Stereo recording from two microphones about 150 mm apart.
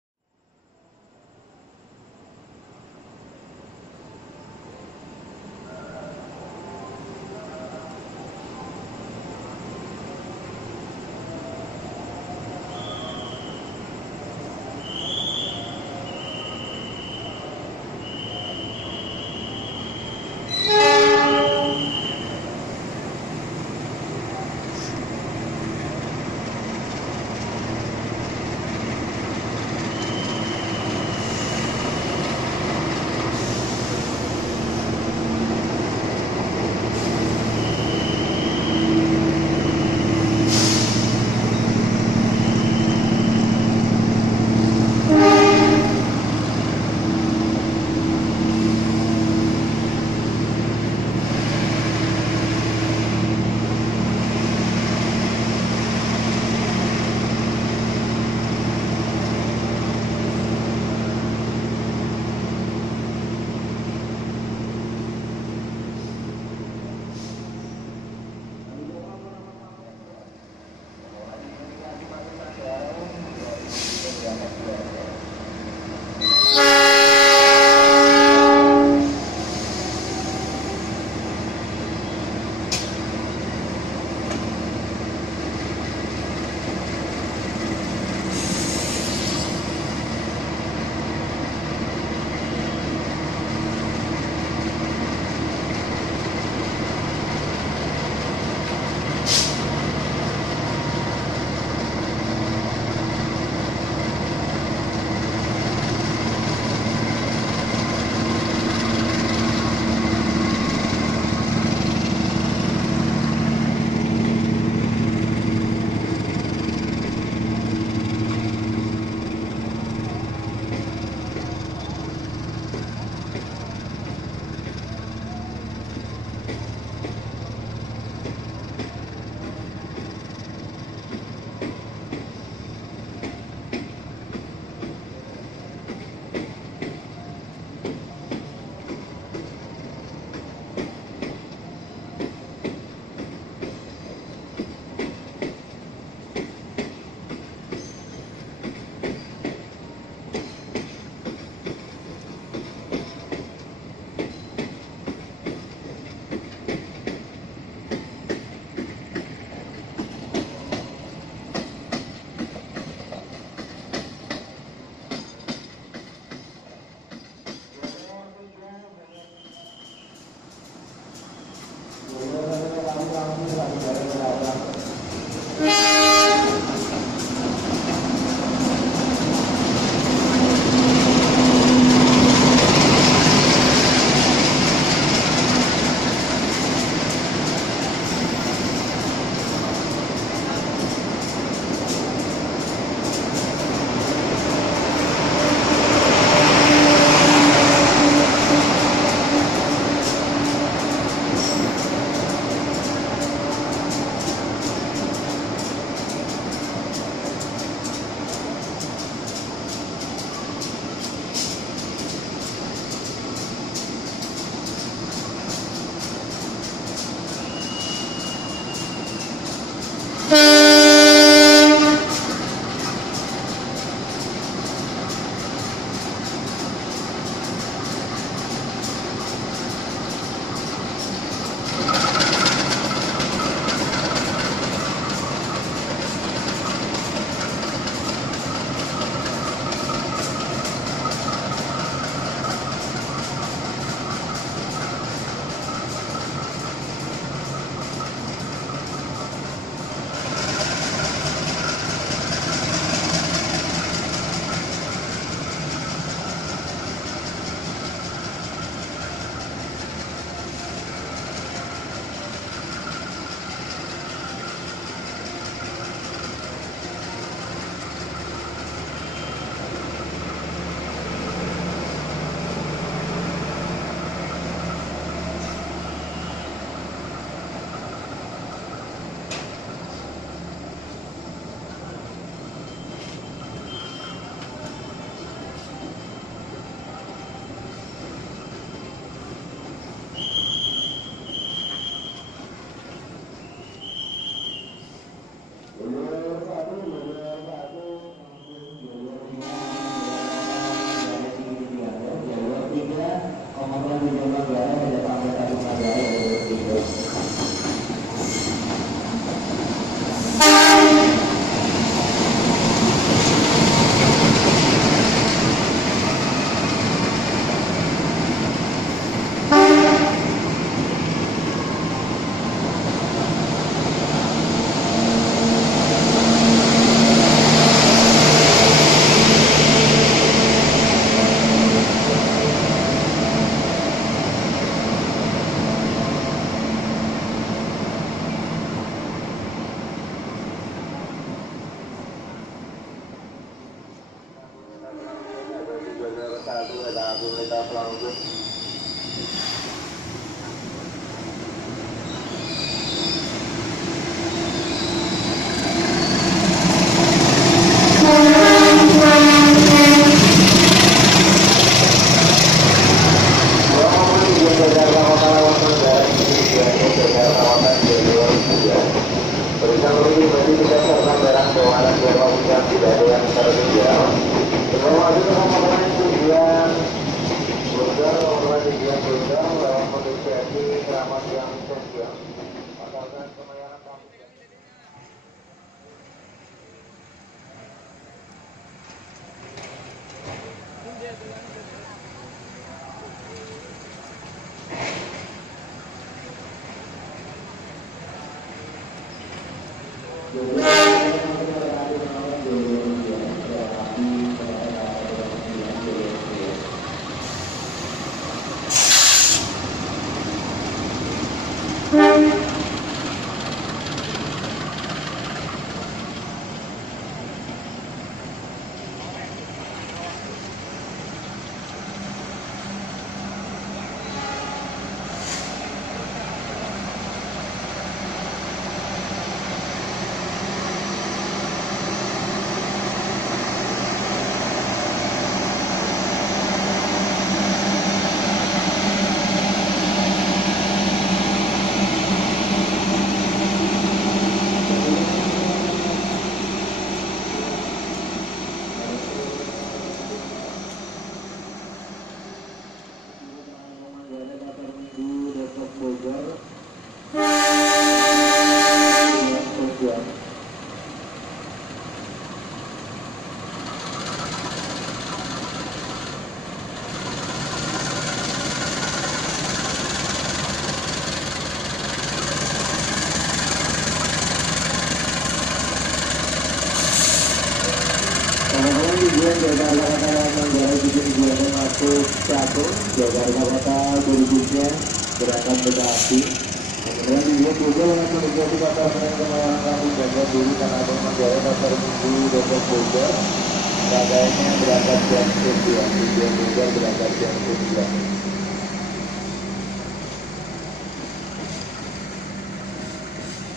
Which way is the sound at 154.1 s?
55° left (ahead or behind).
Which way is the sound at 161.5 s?
15° left (ahead or behind).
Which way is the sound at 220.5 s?
10° right (ahead or behind).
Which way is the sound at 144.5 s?
55° left (ahead or behind).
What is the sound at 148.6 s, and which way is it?
Train, 55° left (ahead or behind).